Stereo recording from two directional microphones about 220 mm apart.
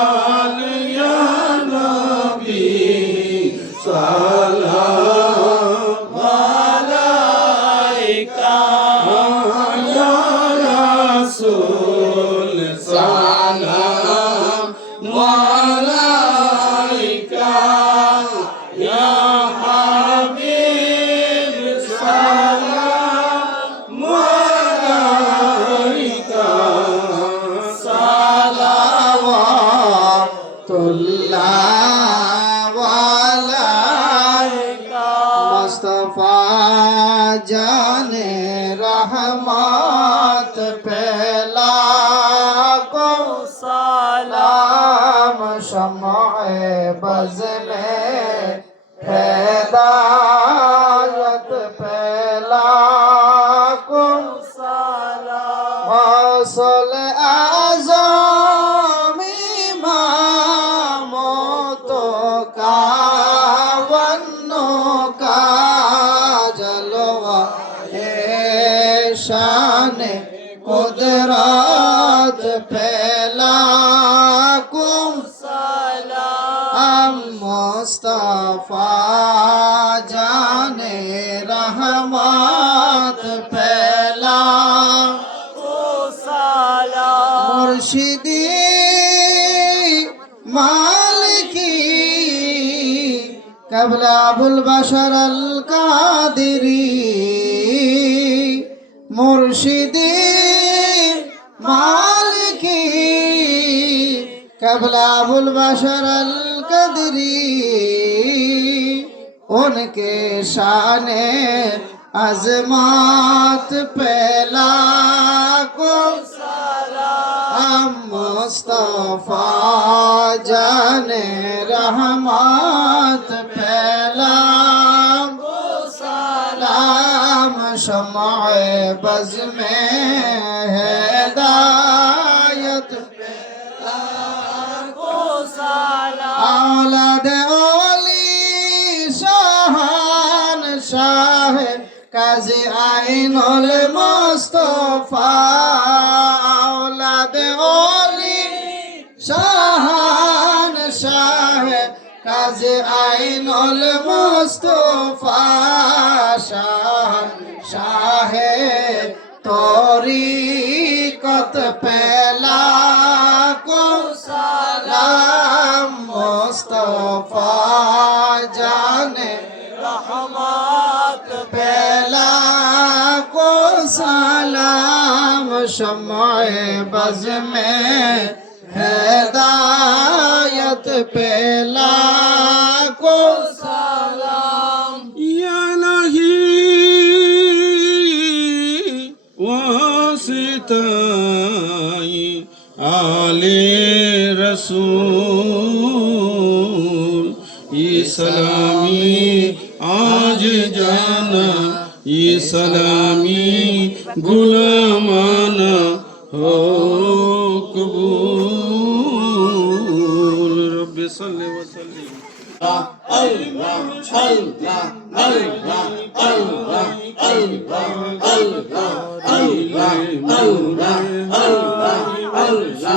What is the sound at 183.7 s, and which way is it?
Chant, 20° right (ahead or behind).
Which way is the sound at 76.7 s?
20° right (ahead or behind).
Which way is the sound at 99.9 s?
15° right (ahead or behind).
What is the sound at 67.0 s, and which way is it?
Speech, 25° right (ahead or behind).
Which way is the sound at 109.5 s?
15° right (ahead or behind).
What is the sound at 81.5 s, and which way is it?
Mantra, 20° right (ahead or behind).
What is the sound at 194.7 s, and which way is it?
Music, 40° right (ahead or behind).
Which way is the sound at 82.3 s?
5° right (ahead or behind).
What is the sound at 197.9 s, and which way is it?
Mantra, 30° right (ahead or behind).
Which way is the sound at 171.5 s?
15° right (ahead or behind).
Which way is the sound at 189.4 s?
45° right (ahead or behind).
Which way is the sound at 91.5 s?
20° right (ahead or behind).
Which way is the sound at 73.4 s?
20° right (ahead or behind).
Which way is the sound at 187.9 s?
30° right (ahead or behind).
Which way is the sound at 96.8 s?
15° right (ahead or behind).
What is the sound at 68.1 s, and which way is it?
Mantra, 30° right (ahead or behind).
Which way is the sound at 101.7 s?
15° right (ahead or behind).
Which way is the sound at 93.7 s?
20° right (ahead or behind).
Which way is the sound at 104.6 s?
15° right (ahead or behind).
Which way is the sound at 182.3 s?
35° right (ahead or behind).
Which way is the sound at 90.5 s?
20° right (ahead or behind).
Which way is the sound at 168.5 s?
15° right (ahead or behind).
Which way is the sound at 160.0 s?
15° right (ahead or behind).